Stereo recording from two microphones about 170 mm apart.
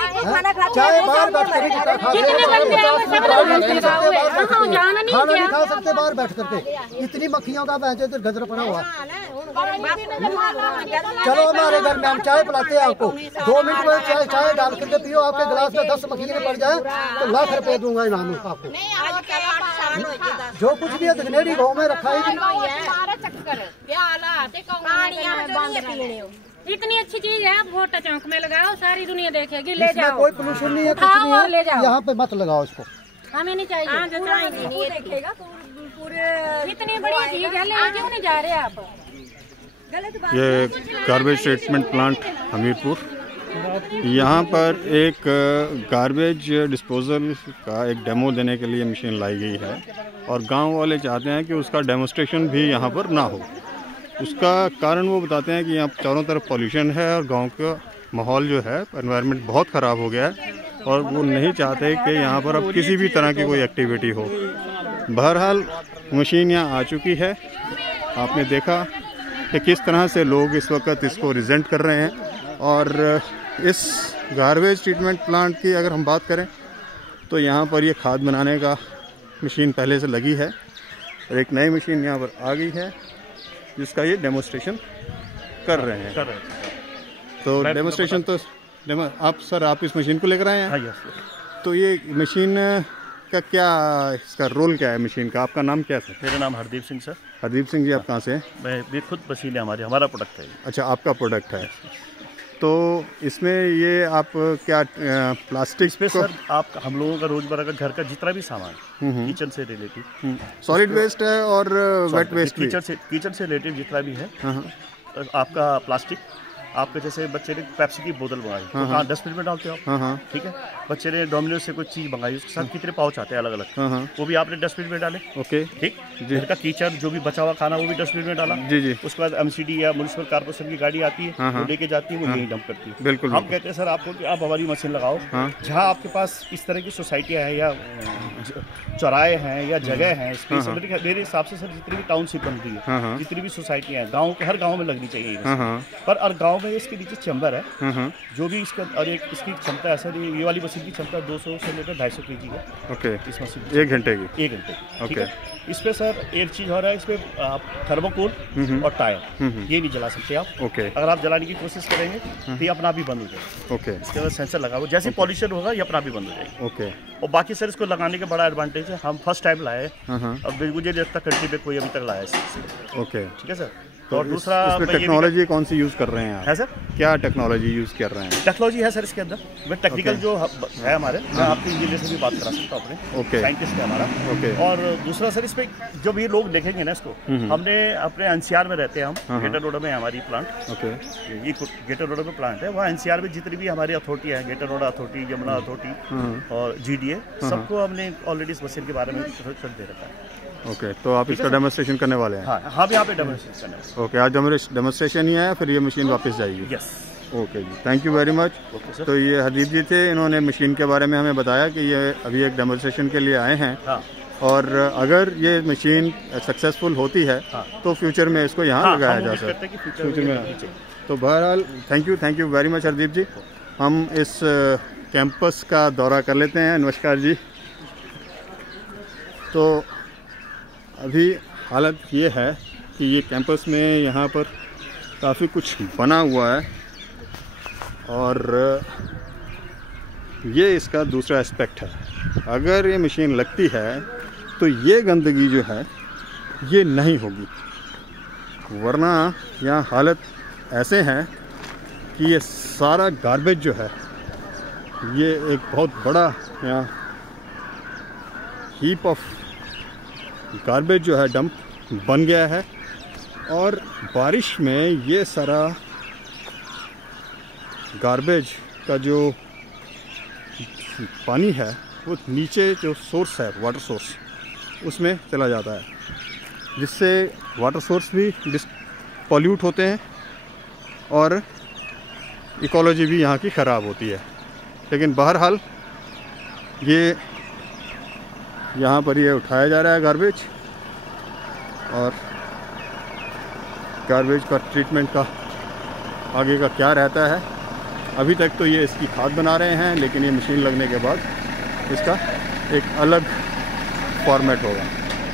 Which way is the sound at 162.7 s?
15° right (ahead or behind).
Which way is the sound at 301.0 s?
80° right.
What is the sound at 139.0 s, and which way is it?
Speech, 20° right (ahead or behind).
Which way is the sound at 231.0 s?
25° right (ahead or behind).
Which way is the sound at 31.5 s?
15° right (ahead or behind).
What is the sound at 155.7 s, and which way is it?
Speech, 30° right (ahead or behind).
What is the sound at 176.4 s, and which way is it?
Speech, 20° right (ahead or behind).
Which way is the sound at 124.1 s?
5° right (ahead or behind).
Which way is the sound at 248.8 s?
20° right (ahead or behind).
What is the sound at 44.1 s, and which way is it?
Speech, 5° left (ahead or behind).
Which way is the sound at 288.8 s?
25° right (ahead or behind).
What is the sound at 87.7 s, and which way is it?
A man's voice, 30° right (ahead or behind).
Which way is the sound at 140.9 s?
25° right (ahead or behind).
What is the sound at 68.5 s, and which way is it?
Speech, 5° right (ahead or behind).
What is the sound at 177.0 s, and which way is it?
Speech, centre (ahead or behind).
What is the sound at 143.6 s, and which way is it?
Speech, 25° right (ahead or behind).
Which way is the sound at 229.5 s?
25° right (ahead or behind).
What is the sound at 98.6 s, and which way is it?
Speech, 5° right (ahead or behind).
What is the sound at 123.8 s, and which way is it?
Speech, 25° right (ahead or behind).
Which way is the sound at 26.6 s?
25° left (ahead or behind).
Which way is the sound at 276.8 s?
20° right (ahead or behind).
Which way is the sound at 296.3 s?
30° right (ahead or behind).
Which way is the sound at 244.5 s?
15° right (ahead or behind).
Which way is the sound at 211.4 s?
25° right (ahead or behind).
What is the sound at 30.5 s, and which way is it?
A woman's voice, 35° left (ahead or behind).